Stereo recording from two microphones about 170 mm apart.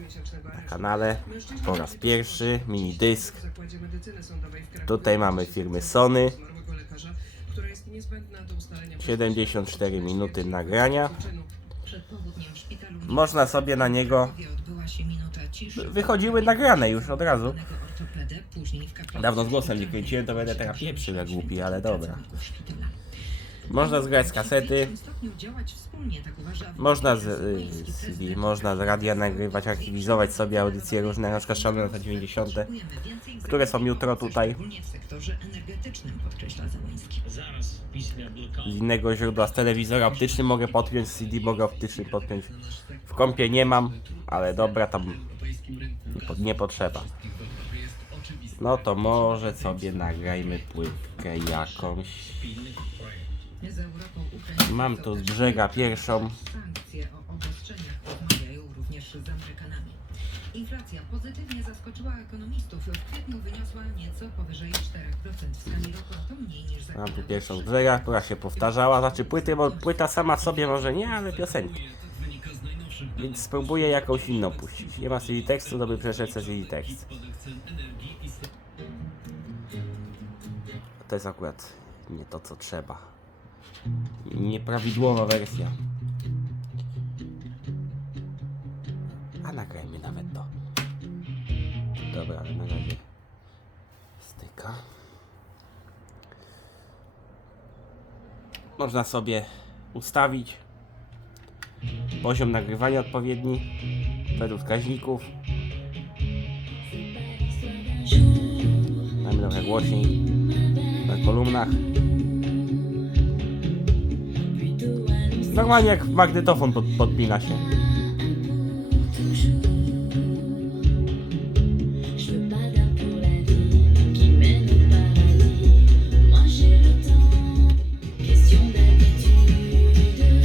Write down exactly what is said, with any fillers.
na kanale. Po raz pierwszy mini dysk. Tutaj mamy firmy Sony. siedemdziesiąt cztery minuty nagrania. Można sobie na niego... Wychodziły nagrane już od razu. Dawno z głosem nie kręciłem, to będę teraz pieprzy jak głupi, ale dobra. Można zgrać z kasety. Można z, z C D, można z radia nagrywać, archiwizować sobie audycje różne, na przykład szalone lata dziewięćdziesiąte, które są jutro tutaj. Z innego źródła, z telewizora optycznym mogę podpiąć, z C D mogę optyczny podpiąć. W kompie nie mam, ale dobra, tam nie, nie potrzeba. No to może sobie nagrajmy płytkę jakąś. Mam tu z brzega pierwszą. Sankcje o obostrzeniach rozmawiają również z Amerykanami. Inflacja pozytywnie zaskoczyła ekonomistów. W kwietniu wyniosła nieco powyżej cztery procent w skali roku, to mniej niż za. Mam tu pierwszą z brzega, która się powtarzała. Znaczy płyty, bo płyta sama w sobie może nie, ale piosenki. Więc spróbuję jakąś inną puścić. Nie ma C D tekstu, to by przeszedł C D tekst. To jest akurat nie to, co trzeba. Nieprawidłowa wersja. A nagrajmy nawet to. Dobra, ale na razie styka. Można sobie ustawić poziom nagrywania odpowiedni według wskaźników. Damy trochę głośniej na kolumnach. Normalnie jak magnetofon pod, podpina się.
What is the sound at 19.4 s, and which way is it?
Speech, 35° left (ahead or behind).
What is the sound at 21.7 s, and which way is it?
Speech, 20° left (ahead or behind).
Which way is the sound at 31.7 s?
40° left (ahead or behind).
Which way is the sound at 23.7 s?
25° left (ahead or behind).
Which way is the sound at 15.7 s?
20° left (ahead or behind).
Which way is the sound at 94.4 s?
25° left (ahead or behind).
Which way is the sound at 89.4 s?
20° left (ahead or behind).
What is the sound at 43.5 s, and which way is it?
Speech, 15° left (ahead or behind).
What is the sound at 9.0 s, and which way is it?
Speech, 25° left (ahead or behind).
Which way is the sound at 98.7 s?
35° left (ahead or behind).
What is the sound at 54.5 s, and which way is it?
Speech, 35° left (ahead or behind).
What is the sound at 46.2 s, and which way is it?
Speech, 10° left (ahead or behind).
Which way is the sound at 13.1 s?
15° left (ahead or behind).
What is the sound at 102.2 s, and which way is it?
Speech, 35° left (ahead or behind).